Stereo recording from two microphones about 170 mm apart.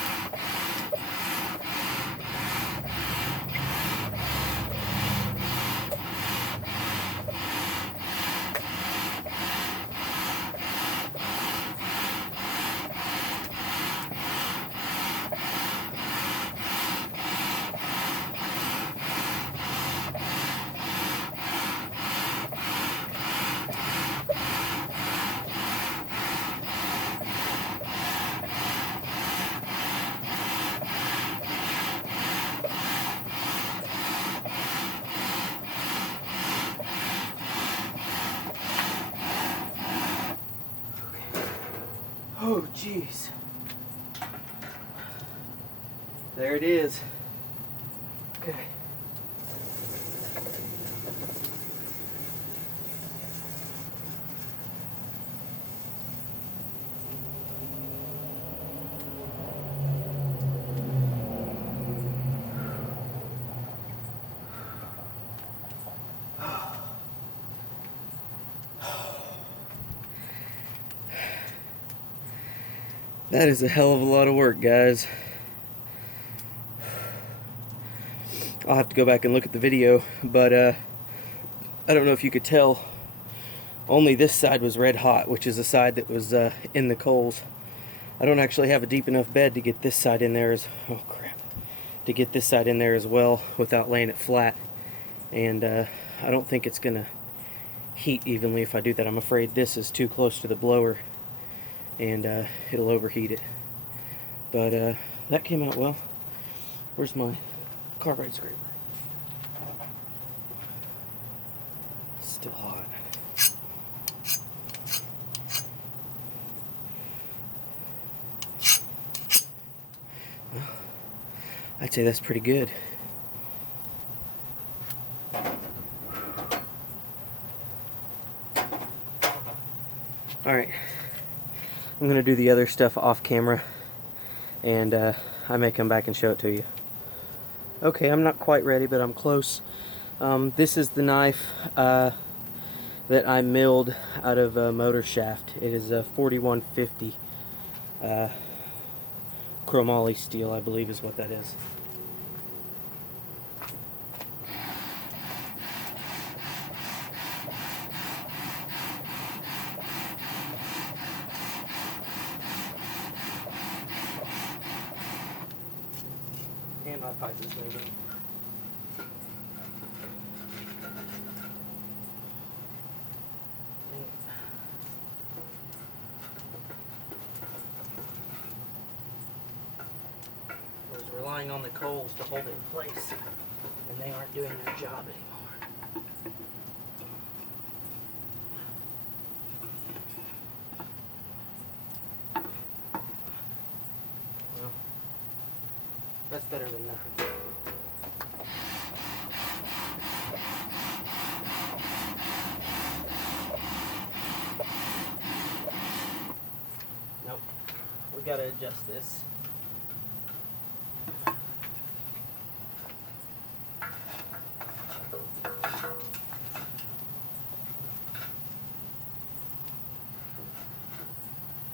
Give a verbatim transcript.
Oh, jeez. There it is. Okay. That is a hell of a lot of work, guys. I'll have to go back and look at the video, but uh, I don't know if you could tell, only this side was red hot, which is the side that was uh, in the coals. I don't actually have a deep enough bed to get this side in there as, oh crap, to get this side in there as well without laying it flat. And uh, I don't think it's gonna heat evenly if I do that. I'm afraid this is too close to the blower and uh, it'll overheat it. But uh, that came out well. Where's my carbide scraper? Still hot. Well, I'd say that's pretty good. Alright, I'm going to do the other stuff off camera, and uh, I may come back and show it to you. Okay, I'm not quite ready, but I'm close. Um, this is the knife uh, that I milled out of a motor shaft. It is a forty-one fifty uh, chromoly steel, I believe is what that is. And my pipe is moving. I was relying on the coals to hold it in place, and they aren't doing their job anymore. That's better than nothing. Nope. We gotta adjust this.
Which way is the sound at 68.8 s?
25° left (ahead or behind).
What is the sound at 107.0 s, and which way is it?
Speech, 60° left (ahead or behind).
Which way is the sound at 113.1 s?
20° left (ahead or behind).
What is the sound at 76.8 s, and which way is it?
Snort, 60° left (ahead or behind).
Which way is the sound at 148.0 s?
40° left (ahead or behind).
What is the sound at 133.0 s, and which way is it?
Speech, 20° left (ahead or behind).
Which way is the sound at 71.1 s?
50° left (ahead or behind).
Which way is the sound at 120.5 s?
55° left (ahead or behind).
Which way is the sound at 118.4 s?
20° left (ahead or behind).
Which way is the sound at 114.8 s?
20° left (ahead or behind).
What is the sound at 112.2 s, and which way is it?
Speech, 55° left (ahead or behind).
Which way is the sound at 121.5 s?
55° left (ahead or behind).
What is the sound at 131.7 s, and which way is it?
Speech, 25° left (ahead or behind).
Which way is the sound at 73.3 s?
55° left (ahead or behind).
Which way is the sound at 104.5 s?
60° left (ahead or behind).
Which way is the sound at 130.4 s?
65° left (ahead or behind).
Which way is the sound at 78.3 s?
50° left (ahead or behind).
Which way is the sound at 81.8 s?
60° left (ahead or behind).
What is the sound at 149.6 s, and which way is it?
Speech, 35° left (ahead or behind).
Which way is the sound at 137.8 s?
25° left (ahead or behind).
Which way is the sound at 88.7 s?
55° left (ahead or behind).